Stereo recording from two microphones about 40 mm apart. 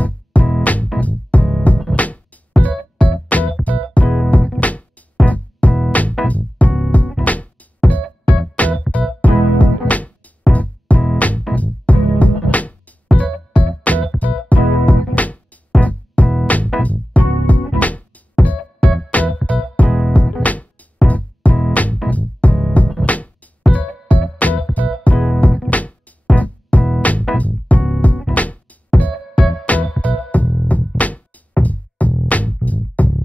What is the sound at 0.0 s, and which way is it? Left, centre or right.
Music, left.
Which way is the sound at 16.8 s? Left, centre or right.
Left.